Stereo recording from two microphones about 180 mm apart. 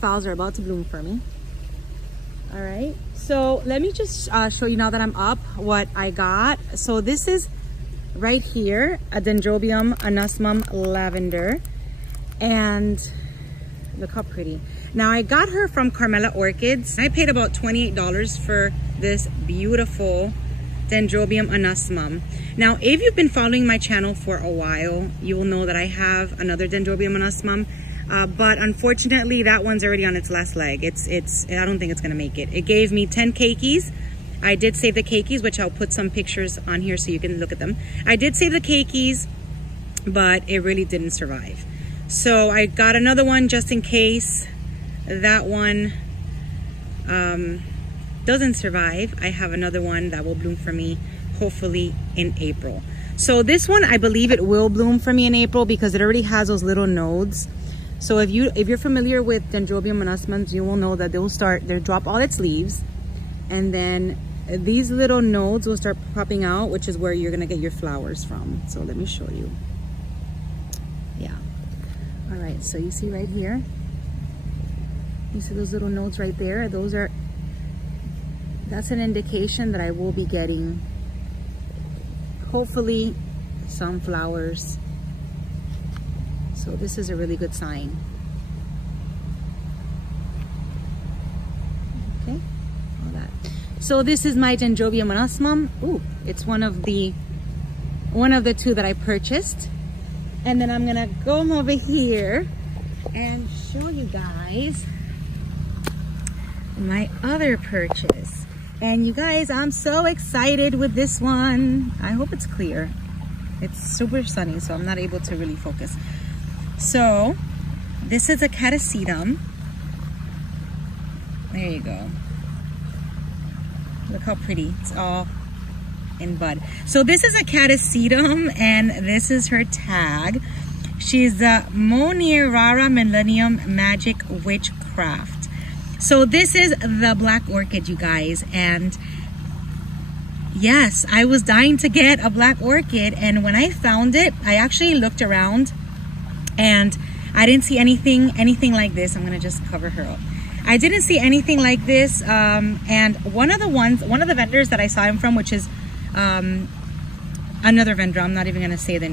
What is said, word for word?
Flowers are about to bloom for me. All right, so let me just uh, show you now that I'm up what I got. So this is right here, a Dendrobium anosmum lavender, and look how pretty. Now I got her from Carmela Orchids. I paid about twenty-eight dollars for this beautiful Dendrobium anosmum. Now, if you've been following my channel for a while, you will know that I have another Dendrobium anosmum. Uh, but unfortunately, that one's already on its last leg. It's, it's, I don't think it's gonna make it. It gave me ten keikis. I did save the keikis, which I'll put some pictures on here so you can look at them. I did save the keikis, but it really didn't survive. So I got another one just in case that one um, doesn't survive. I have another one that will bloom for me, hopefully in April. So this one, I believe it will bloom for me in April because it already has those little nodes. So if you if you're familiar with Dendrobium anosmums, you will know that they will start, they'll drop all its leaves, and then these little nodes will start popping out, which is where you're gonna get your flowers from. So let me show you. Yeah. All right, so you see right here, you see those little nodes right there? Those are, that's an indication that I will be getting, hopefully, some flowers. So this is a really good sign. Okay, all that. So this is my Dendrobium anosmum. Ooh, it's one of the one of the two that I purchased. And then I'm gonna go over here and show you guys my other purchase. And you guys, I'm so excited with this one. I hope it's clear. It's super sunny, so I'm not able to really focus. So this is a catasetum. There you go. Look how pretty. It's all in bud. So this is a catasetum, and this is her tag. She's the Monierara Millennium Magic Witchcraft. So this is the black orchid, you guys. And yes, I was dying to get a black orchid, and when I found it, I actually looked around and I didn't see anything anything like this. I'm gonna just cover her up. I didn't see anything like this, um, and one of the ones, one of the vendors that I saw him from, which is um, another vendor, I'm not even gonna say the name.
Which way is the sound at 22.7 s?
55° right (ahead or behind).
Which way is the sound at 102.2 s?
65° right (ahead or behind).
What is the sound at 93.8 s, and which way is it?
Speech, 5° left (ahead or behind).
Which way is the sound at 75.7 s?
90° right.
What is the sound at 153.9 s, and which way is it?
Speech, 70° right (ahead or behind).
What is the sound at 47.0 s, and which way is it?
Speech, 55° right (ahead or behind).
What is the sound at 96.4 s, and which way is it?
Speech, 65° right (ahead or behind).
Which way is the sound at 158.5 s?
55° right (ahead or behind).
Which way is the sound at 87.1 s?
90° right.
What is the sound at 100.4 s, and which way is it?
A man's voice, 15° right (ahead or behind).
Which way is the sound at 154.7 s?
50° right (ahead or behind).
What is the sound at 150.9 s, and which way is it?
Speech, 60° right (ahead or behind).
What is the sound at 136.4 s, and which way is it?
Speech, 60° right (ahead or behind).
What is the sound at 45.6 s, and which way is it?
Speech, 55° right (ahead or behind).